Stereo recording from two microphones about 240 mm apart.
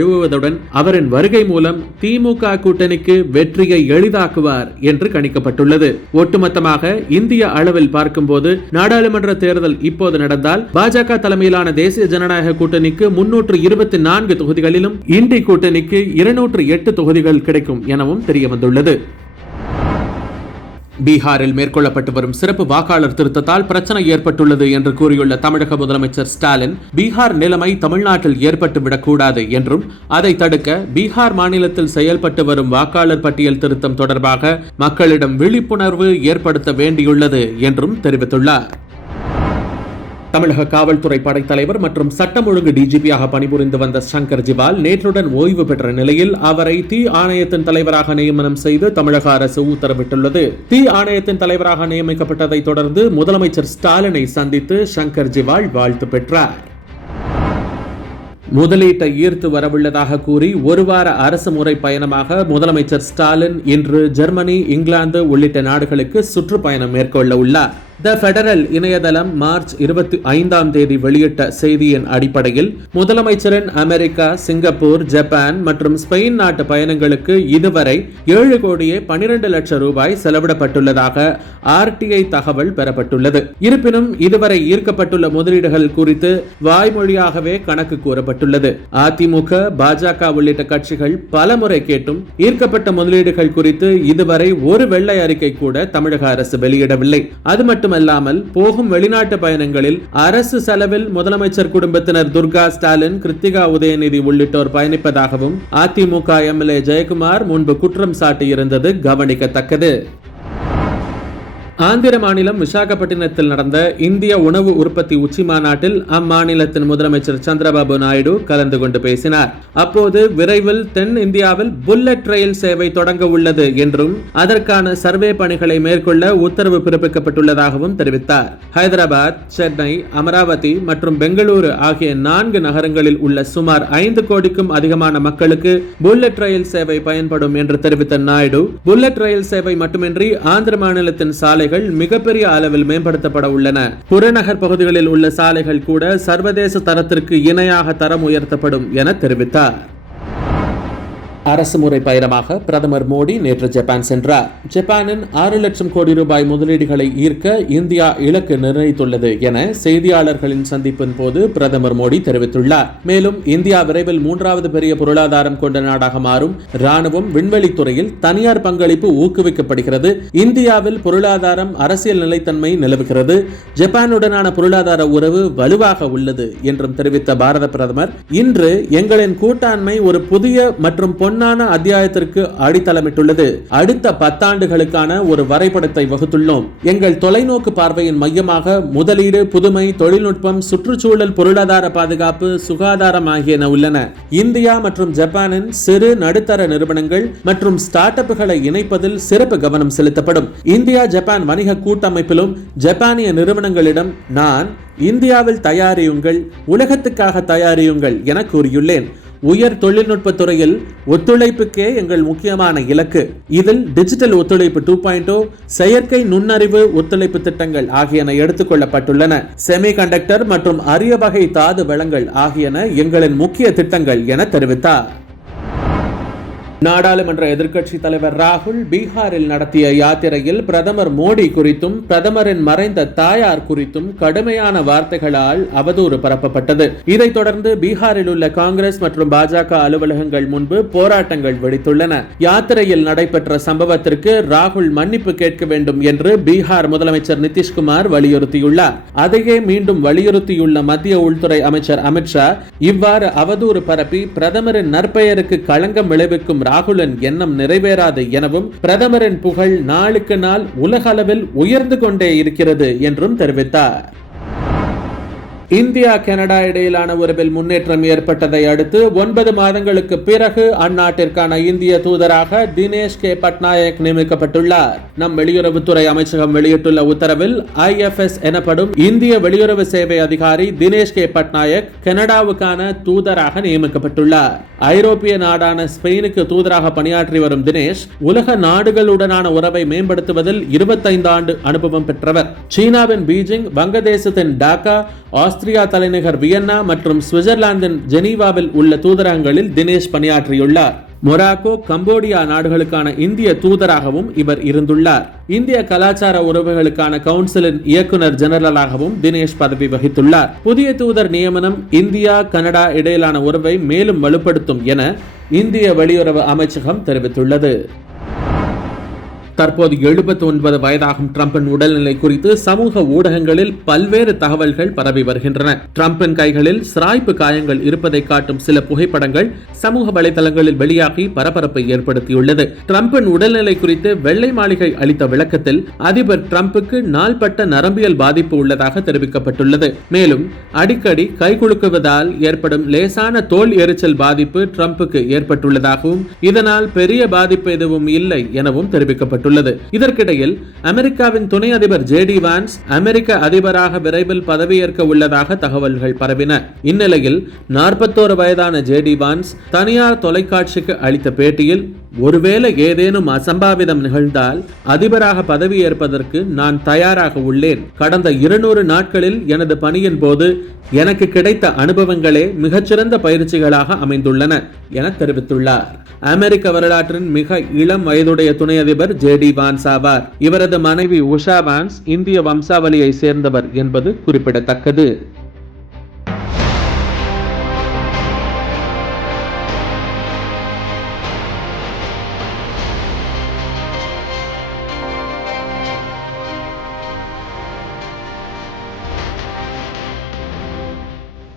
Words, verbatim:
நிறுவுவதுடன் அவரின் வருகை மூலம் திமுக கூட்டணிக்கு வெற்றியை எளிதாக்குவார் என்று கணிக்கப்பட்டுள்ளது. ஒட்டுமொத்தமாக இந்திய அளவில் பார்க்கும்போது நாடாளுமன்ற தேர்தல் இப்போது நடந்தால் பாஜக தலைமையிலான தேசிய ஜனநாயக கூட்டணிக்கு முன்னூற்று இருபத்தி நான்கு தொகுதிகளிலும் இண்டி கூட்டணிக்கு இருநூற்று எட்டு தொகுதிகள் கிடைக்கும் எனவும் தெரியவந்துள்ளது. பீகாரில் மேற்கொள்ளப்பட்டு வரும் சிறப்பு வாக்காளர் திருத்தத்தால் பிரச்சனை ஏற்பட்டுள்ளது என்று கூறியுள்ள தமிழக முதலமைச்சர் ஸ்டாலின், பீகார் நிலைமை தமிழ்நாட்டில் ஏற்பட்டுவிடக் கூடாது என்றும் அதை தடுக்க பீகார் மாநிலத்தில் செயல்பட்டு வரும் வாக்காளர் பட்டியல் திருத்தம் தொடர்பாக மக்களிடம் விழிப்புணர்வு ஏற்படுத்த வேண்டியுள்ளது என்றும் தெரிவித்துள்ளார். தமிழக காவல்துறை படைத்தலைவர் மற்றும் சட்டம் ஒழுங்கு டிஜிபியாக பணிபுரிந்து வந்த சங்கர் ஜிவால் நேற்றுடன் ஓய்வு பெற்ற நிலையில் அவரை தீ ஆணையத்தின் தலைவராக நியமனம் செய்து தமிழக அரசு உத்தரவிட்டுள்ளது. தீ ஆணையத்தின் தலைவராக நியமிக்கப்பட்டதை தொடர்ந்து முதலமைச்சர் ஸ்டாலினை சந்தித்து சங்கர் ஜிவால் வாழ்த்து பெற்றார். முதலீட்டை ஈர்த்து வரவுள்ளதாக கூறி ஒரு வார அரசு முறை பயணமாக முதலமைச்சர் ஸ்டாலின் இன்று ஜெர்மனி, இங்கிலாந்து உள்ளிட்ட நாடுகளுக்கு சுற்றுப்பயணம் மேற்கொள்ள உள்ளார். த பெடரல் இணையதளம் மார்ச் இருபத்தி ஐந்தாம் தேதி வெளியிட்ட செய்தியின் அடிப்படையில் முதலமைச்சரின் அமெரிக்கா, சிங்கப்பூர், ஜப்பான் மற்றும் ஸ்பெயின் நாட்டு பயணங்களுக்கு இதுவரை ஏழு கோடியே பனிரெண்டு லட்சம் ரூபாய் செலவிடப்பட்டுள்ளதாக ஆர்டிஐ தகவல் பெறப்பட்டுள்ளது. இருப்பினும் இதுவரை ஈர்க்கப்பட்டுள்ள முதலீடுகள் குறித்து வாய்மொழியாகவே கணக்கு கூறப்பட்டுள்ளது. அதிமுக, பாஜக உள்ளிட்ட கட்சிகள் பலமுறை கேட்டும் ஈர்க்கப்பட்ட முதலீடுகள் குறித்து இதுவரை ஒரு வெள்ளை அறிக்கை கூட தமிழக அரசு வெளியிடவில்லை. அது மட்டும் அல்லாமல் போகும் வெளிநாட்டு பயணங்களில் அரசு செலவில் முதலமைச்சர் குடும்பத்தினர் துர்கா ஸ்டாலின், கிருத்திகா உதயநிதி உள்ளிட்டோர் பயணிப்பதாகவும் அதிமுக எம்எல்ஏ ஜெயக்குமார் முன்பு குற்றம் சாட்டியிருந்தது கவனிக்கத்தக்கது. ஆந்திர மாநிலம் விசாகப்பட்டினத்தில் நடந்த இந்திய உணவு உற்பத்தி உச்சி மாநாட்டில் அம்மாநிலத்தின் முதலமைச்சர் சந்திரபாபு நாயுடு கலந்து கொண்டு பேசினார். அப்போது விரைவில் தென் இந்தியாவில் புல்லட் ரயில் சேவை தொடங்க உள்ளது என்றும் அதற்கான சர்வே பணிகளை மேற்கொள்ள உத்தரவு பிறப்பிக்கப்பட்டுள்ளதாகவும் தெரிவித்தார். ஹைதராபாத், சென்னை, அமராவதி மற்றும் பெங்களூரு ஆகிய நான்கு நகரங்களில் உள்ள சுமார் ஐந்து கோடிக்கும் அதிகமான மக்களுக்கு புல்லட் ரயில் சேவை பயன்படும் என்று தெரிவித்த நாயுடு, புல்லட் ரயில் சேவை மட்டுமின்றி ஆந்திர மாநிலத்தின் சாலைகள் மிகப்பெரிய அளவில் மேம்படுத்தப்பட உள்ளன. புறநகர் பகுதிகளில் உள்ள சாலைகள் கூட சர்வதேச தரத்திற்கு இணையாக தரம் உயர்த்தப்படும் என தெரிவித்தார். அரசு முறை பயணமாக பிரதமர் மோடி நேற்று ஜப்பான் சென்றார். ஜப்பானின் ஆறு லட்சம் கோடி ரூபாய் முதலீடுகளை ஈர்க்க இந்தியா இலக்கு நிர்ணயித்துள்ளது என செய்தியாளர்களின் சந்திப்பின் போது பிரதமர் மோடி தெரிவித்துள்ளார். மேலும் இந்தியா விரைவில் மூன்றாவது பெரிய பொருளாதாரம் கொண்ட நாடாக மாறும். ராணுவம், விண்வெளி துறையில் தனியார் பங்களிப்பு ஊக்குவிக்கப்படுகிறது. இந்தியாவில் பொருளாதாரம், அரசியல் நிலைத்தன்மை நிலவுகிறது. ஜப்பானுடனான பொருளாதார உறவு வலுவாக உள்ளது என்றும் தெரிவித்த பாரத பிரதமர், இன்று எங்களின் கூட்டாண்மை ஒரு புதிய மற்றும் பொன்னான அத்தியாயத்திற்கு அடித்தளமிட்டுள்ளது. அடுத்த பத்தாண்டுகளுக்கான ஒரு வரைபடத்தை வகுத்துள்ளோம். எங்கள் தொலைநோக்கு பார்வையின் மையமாக முதலீடு, புதுமை, தொழில்நுட்பம், சுற்றுச்சூழல், பொருளாதார பாதுகாப்பு, சுகாதாரம் ஆகியன உள்ளன. இந்தியா மற்றும் ஜப்பானின் சிறு நடுத்தர நிறுவனங்கள் மற்றும் ஸ்டார்ட் அப்புகளை இணைப்பதில் சிறப்பு கவனம் செலுத்தப்படும். இந்தியா ஜப்பான் வணிக கூட்டமைப்பிலும் ஜப்பானிய நிறுவனங்களிடம் நான் இந்தியாவில் தயாரியுங்கள், உலகத்துக்காக தயாரியுங்கள் என கூறியுள்ளேன். உயர் தொழில்நுட்ப துறையில் ஒத்துழைப்புக்கே எங்கள் முக்கியமான இலக்கு. இதில் டிஜிட்டல் ஒத்துழைப்பு டூ பாயிண்ட் ஓ, செயற்கை நுண்ணறிவு ஒத்துழைப்பு திட்டங்கள் ஆகியன எடுத்துக் கொள்ளப்பட்டுள்ளன. செமிகண்டக்டர் மற்றும் அரிய வகை தாது வளங்கள் ஆகியன எங்களின் முக்கிய திட்டங்கள் என தெரிவித்தார். நாடாளுமன்ற எதிர்க்கட்சி தலைவர் ராகுல் பீகாரில் நடத்திய யாத்திரையில் பிரதமர் மோடி குறித்தும் பிரதமரின் மறைந்த தாயார் குறித்தும் கடுமையான வார்த்தைகளால் அவதூறு பரப்பப்பட்டது. இதைத் தொடர்ந்து பீகாரில் உள்ள காங்கிரஸ் மற்றும் பாஜக அலுவலகங்கள் முன்பு போராட்டங்கள் வெடித்துள்ளன. யாத்திரையில் நடைபெற்ற சம்பவத்திற்கு ராகுல் மன்னிப்பு கேட்க வேண்டும் என்று பீகார் முதலமைச்சர் நிதிஷ்குமார் வலியுறுத்தியுள்ளார். அதையே மீண்டும் வலியுறுத்தியுள்ள மத்திய உள்துறை அமைச்சர் அமித்ஷா இவ்வாறு அவதூறு பரப்பி பிரதமரின் நற்பெயருக்கு களங்கம் விளைவிக்கும் ராகுலின் எண்ணம் நிறைவேறாது எனவும் பிரதமரின் புகழ் நாளுக்கு நாள் உலக அளவில் உயர்ந்து கொண்டே இருக்கிறது என்றும் தெரிவித்தார். இந்தியா கனடா இடையிலான உறவில் முன்னேற்றம் ஏற்பட்டதை அடுத்து ஒன்பது மாதங்களுக்கு பிறகு அந்நாட்டிற்கான இந்திய தூதராக தினேஷ் கே பட்நாயக் நியமிக்கப்பட்டுள்ளார். நம் வெளியுறவுத்துறை அமைச்சகம் வெளியிட்டுள்ள உத்தரவில் ஐ எஃப் எஸ் எனப்படும் இந்திய வெளியுறவு சேவை அதிகாரி தினேஷ் கே பட்நாயக் கனடாவுக்கான தூதராக நியமிக்கப்பட்டுள்ளார். ஐரோப்பிய நாடான ஸ்பெயினுக்கு தூதராக பணியாற்றி வரும் தினேஷ் உலக நாடுகளுடனான உறவை மேம்படுத்துவதில் இருபத்தைந்து ஆண்டு அனுபவம் பெற்றவர். சீனாவின் பீஜிங், வங்கதேசத்தின் டாக்கா, ஆஸ்திரியா தலைநகர் வியன்னா மற்றும் சுவிட்சர்லாந்தின் ஜெனீவாவில் உள்ள தூதரகங்களில் தினேஷ் பணியாற்றியுள்ளார். மொராக்கோ, கம்போடியா நாடுகளுக்கான இந்திய தூதராகவும் இவர் இருந்துள்ளார். இந்திய கலாச்சார உறவுகளுக்கான கவுன்சிலின் இயக்குனர் ஜெனரலாகவும் தினேஷ் பதவி வகித்துள்ளார். புதிய தூதர் நியமனம் இந்தியா கனடா இடையிலான உறவை மேலும் வலுப்படுத்தும் என இந்திய வெளியுறவு அமைச்சகம் தெரிவித்துள்ளது. தற்போது எழுபத்தி ஒன்பது வயதாகும் டிரம்பின் உடல்நிலை குறித்து சமூக ஊடகங்களில் பல்வேறு தகவல்கள் பரவி வருகின்றன. டிரம்பின் கைகளில் சிராய்ப்பு காயங்கள் இருப்பதை காட்டும் சில புகைப்படங்கள் சமூக வலைதளங்களில் வெளியாகி பரபரப்பை ஏற்படுத்தியுள்ளது. டிரம்பின் உடல்நிலை குறித்து வெள்ளை மாளிகை அளித்த விளக்கத்தில் அதிபர் டிரம்புக்கு நாள்பட்ட நரம்பியல் பாதிப்பு உள்ளதாக தெரிவிக்கப்பட்டுள்ளது. மேலும் அடிக்கடி கைகுலுக்குவதால் ஏற்படும் லேசான தோல் எரிச்சல் பாதிப்பு டிரம்புக்கு ஏற்பட்டுள்ளதாகவும் இதனால் பெரிய பாதிப்பு எதுவும் இல்லை எனவும் தெரிவிக்கப்பட்டுள்ளது. இதற்கிடையில் அமெரிக்காவின் துணை அதிபர் ஜே டி வான்ஸ் அமெரிக்க அதிபராக விரைவில் பதவியேற்க உள்ளதாக தகவல்கள் பரவின. இந்நிலையில் நாற்பத்தோரு வயதான ஜே டி வான்ஸ் தனியார் தொலைக்காட்சிக்கு அளித்த பேட்டியில் ஒருவேளை ஏதேனும் அசம்பாவிதம் நிகழ்ந்தால் அதிபராக பதவியேற்பதற்கு நான் தயாராக உள்ளேன். கடந்த இருநூறு நாட்களில் எனது பணியின் போது எனக்கு கிடைத்த அனுபவங்களே மிகச்சிறந்த பயிற்சிகளாக அமைந்துள்ளன என தெரிவித்துள்ளார். அமெரிக்க வரலாற்றின் மிக இளம் வயதுடைய துணை அதிபர் ஜே டி வான்ஸ் ஆவார். இவரது மனைவி உஷா வான்ஸ் இந்திய வம்சாவளியை சேர்ந்தவர் என்பது குறிப்பிடத்தக்கது.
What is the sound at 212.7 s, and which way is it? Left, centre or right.
Speech, centre.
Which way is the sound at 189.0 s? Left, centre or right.
Centre.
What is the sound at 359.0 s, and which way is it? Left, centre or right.
A man's voice, left.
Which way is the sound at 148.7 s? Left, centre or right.
Centre.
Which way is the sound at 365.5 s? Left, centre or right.
Left.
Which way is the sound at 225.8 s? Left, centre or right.
Centre.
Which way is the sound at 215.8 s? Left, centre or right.
Centre.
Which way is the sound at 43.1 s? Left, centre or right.
Left.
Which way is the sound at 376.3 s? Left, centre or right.
Left.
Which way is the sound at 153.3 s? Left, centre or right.
Centre.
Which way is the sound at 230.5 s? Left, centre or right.
Left.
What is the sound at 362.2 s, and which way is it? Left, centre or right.
A man's voice, left.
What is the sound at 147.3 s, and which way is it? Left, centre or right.
A man's voice, centre.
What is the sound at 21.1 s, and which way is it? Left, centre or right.
A man's voice, centre.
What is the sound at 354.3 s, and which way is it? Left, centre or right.
A man's voice, left.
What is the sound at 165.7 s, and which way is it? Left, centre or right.
Speech, centre.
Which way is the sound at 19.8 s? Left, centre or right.
Centre.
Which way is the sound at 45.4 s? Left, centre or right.
Centre.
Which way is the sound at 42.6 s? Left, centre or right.
Centre.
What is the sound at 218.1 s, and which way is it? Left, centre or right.
Speech, centre.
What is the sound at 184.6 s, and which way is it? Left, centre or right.
Speech, centre.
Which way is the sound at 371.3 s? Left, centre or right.
Left.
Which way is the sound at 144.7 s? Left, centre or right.
Centre.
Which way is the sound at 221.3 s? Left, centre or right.
Centre.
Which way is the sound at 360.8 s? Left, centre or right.
Left.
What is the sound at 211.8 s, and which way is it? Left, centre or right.
Speech, centre.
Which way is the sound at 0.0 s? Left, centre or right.
Centre.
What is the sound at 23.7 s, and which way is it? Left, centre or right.
A man's voice, centre.